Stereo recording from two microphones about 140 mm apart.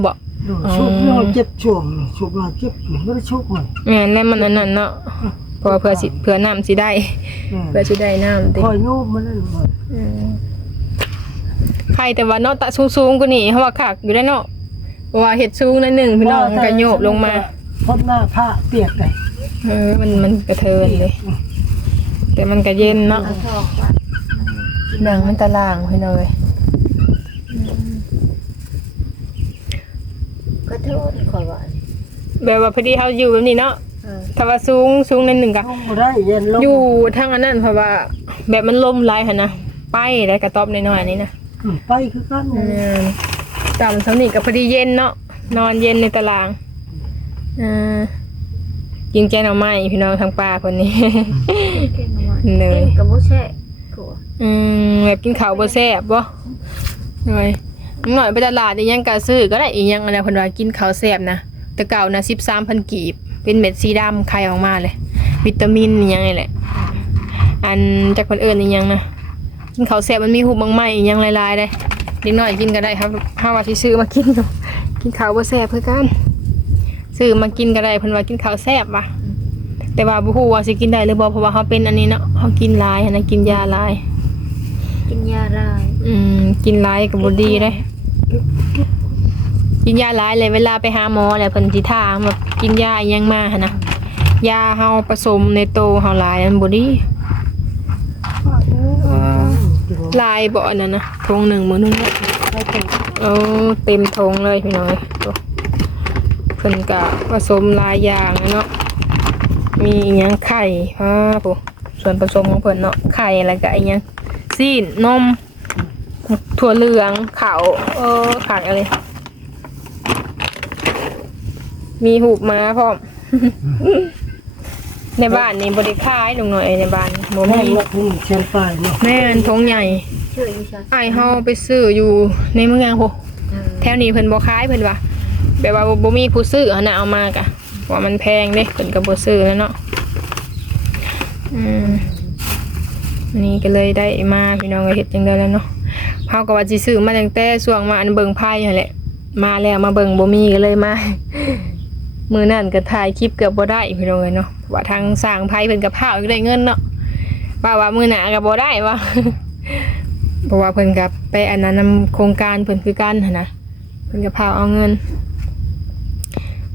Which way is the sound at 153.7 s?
45° right (ahead or behind).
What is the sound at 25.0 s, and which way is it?
Speech, 30° right (ahead or behind).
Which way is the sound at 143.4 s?
50° right (ahead or behind).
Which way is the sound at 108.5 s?
35° right (ahead or behind).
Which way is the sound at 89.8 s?
60° right (ahead or behind).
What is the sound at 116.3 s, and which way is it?
Speech, 40° right (ahead or behind).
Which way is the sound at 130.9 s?
80° right.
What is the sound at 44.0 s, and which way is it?
Speech, 45° right (ahead or behind).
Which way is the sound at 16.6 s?
70° right (ahead or behind).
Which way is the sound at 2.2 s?
35° right (ahead or behind).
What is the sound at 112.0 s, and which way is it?
Speech, 40° right (ahead or behind).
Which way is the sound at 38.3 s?
50° right (ahead or behind).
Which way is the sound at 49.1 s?
40° right (ahead or behind).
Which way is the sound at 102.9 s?
35° right (ahead or behind).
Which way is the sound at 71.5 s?
60° right (ahead or behind).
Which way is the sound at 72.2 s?
75° right (ahead or behind).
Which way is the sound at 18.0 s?
40° right (ahead or behind).